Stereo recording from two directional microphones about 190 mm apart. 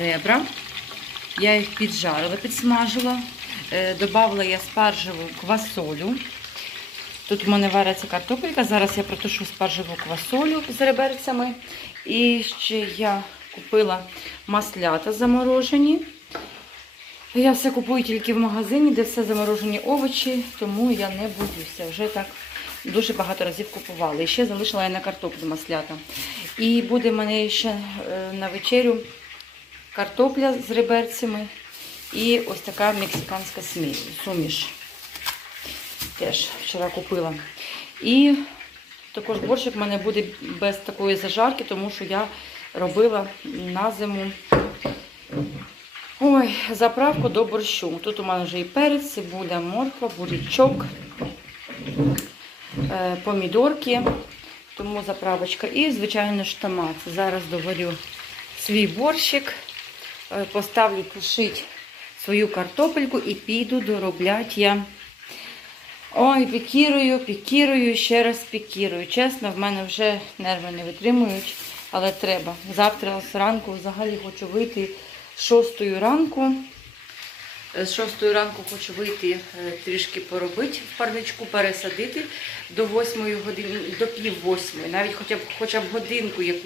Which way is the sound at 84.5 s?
Centre (ahead or behind).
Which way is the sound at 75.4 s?
15° left (ahead or behind).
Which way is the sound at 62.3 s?
Centre (ahead or behind).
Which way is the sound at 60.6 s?
10° right (ahead or behind).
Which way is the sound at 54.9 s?
15° left (ahead or behind).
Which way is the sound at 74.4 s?
25° left (ahead or behind).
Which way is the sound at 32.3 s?
5° left (ahead or behind).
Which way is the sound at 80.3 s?
5° left (ahead or behind).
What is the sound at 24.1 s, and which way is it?
Speech, 5° right (ahead or behind).